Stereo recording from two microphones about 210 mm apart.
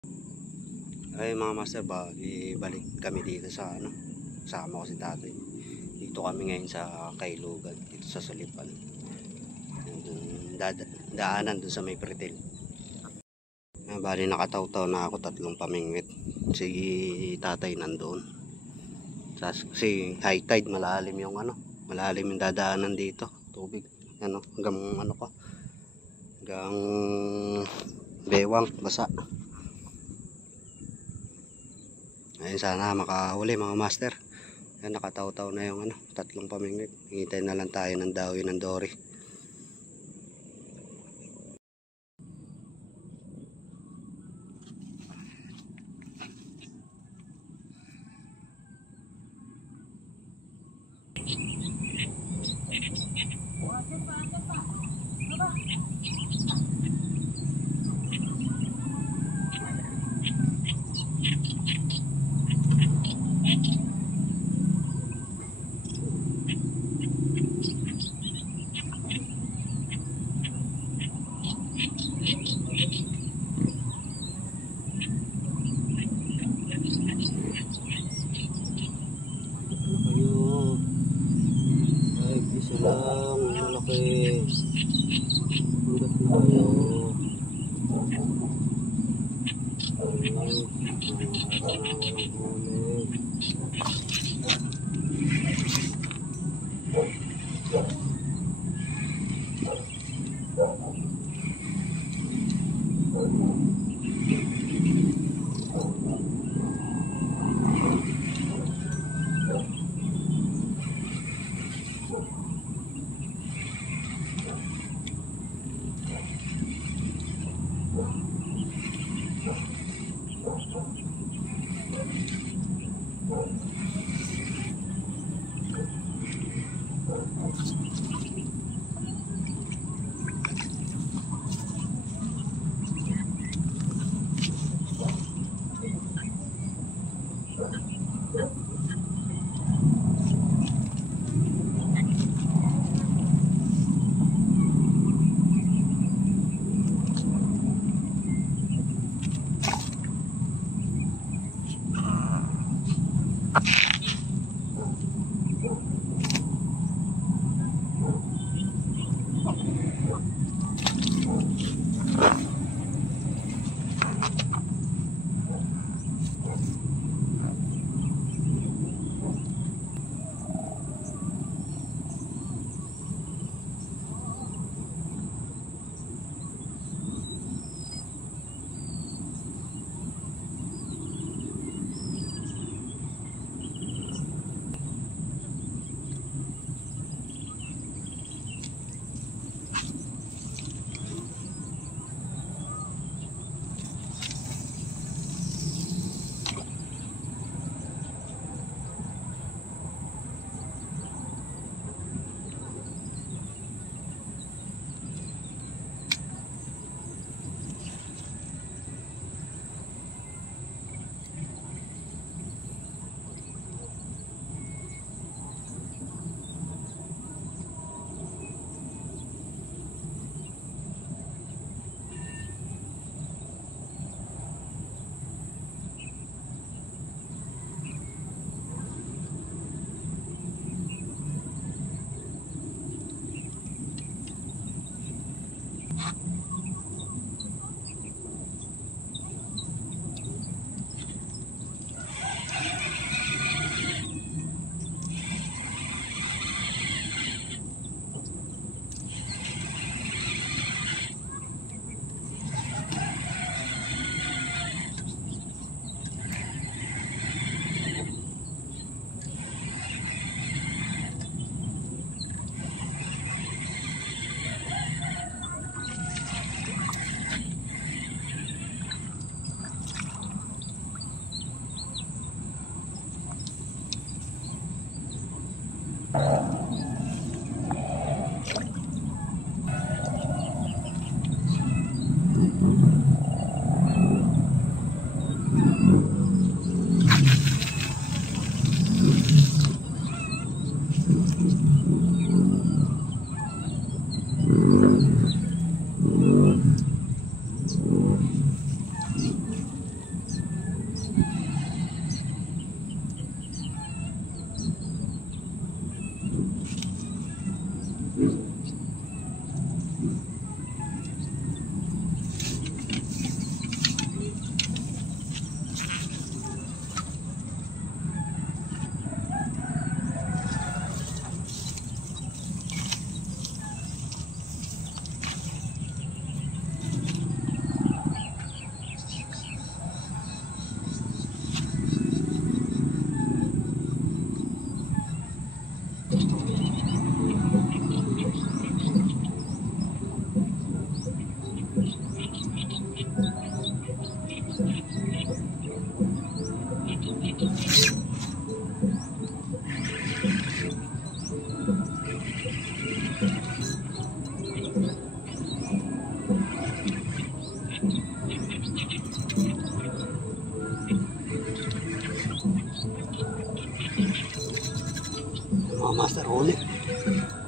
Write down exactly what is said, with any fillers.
Ay mga master, ba, ibalik kami dito sa ano, sama ko si tatay. Dito kami ngayon sa Kailugan, dito sa Sulipan. Dun, da, daanan dun sa may Pretil. Ah, bali nakataw-taw na ako, tatlong pamingwit. Si tatay nandoon. Kasi high tide, malalim yung ano, malalim yung dadaanan dito, tubig. Ano, hanggang ano ko, hanggang bewang, basa. Ayun, sana makahuli mga master. Ayun, nakataw-taw na yung ano, tatlong pamingwit. Hintayin na lang tayo ng dawi ng dory. Lang, malaki. Ulit na kayo. Ay, walang huli. Master, hold it.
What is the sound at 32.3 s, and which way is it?
Speech, centre (ahead or behind).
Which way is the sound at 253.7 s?
25° right (ahead or behind).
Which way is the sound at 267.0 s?
25° right (ahead or behind).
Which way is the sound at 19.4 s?
10° right (ahead or behind).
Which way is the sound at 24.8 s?
10° left (ahead or behind).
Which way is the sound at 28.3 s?
10° right (ahead or behind).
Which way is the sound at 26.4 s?
5° right (ahead or behind).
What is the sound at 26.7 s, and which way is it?
Mantra, 15° right (ahead or behind).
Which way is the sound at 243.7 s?
25° right (ahead or behind).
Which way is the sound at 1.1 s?
Centre (ahead or behind).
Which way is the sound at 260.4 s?
25° right (ahead or behind).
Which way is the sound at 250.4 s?
25° right (ahead or behind).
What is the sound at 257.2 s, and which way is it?
Vehicle, 25° right (ahead or behind).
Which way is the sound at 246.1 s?
25° right (ahead or behind).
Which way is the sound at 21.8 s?
5° right (ahead or behind).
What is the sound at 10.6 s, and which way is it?
Speech, centre (ahead or behind).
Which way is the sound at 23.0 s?
Centre (ahead or behind).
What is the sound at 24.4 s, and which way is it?
Speech, 5° right (ahead or behind).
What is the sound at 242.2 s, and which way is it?
Chicken, 30° right (ahead or behind).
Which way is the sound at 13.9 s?
Centre (ahead or behind).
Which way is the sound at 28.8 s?
25° right (ahead or behind).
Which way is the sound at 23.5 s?
20° right (ahead or behind).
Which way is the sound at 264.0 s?
25° right (ahead or behind).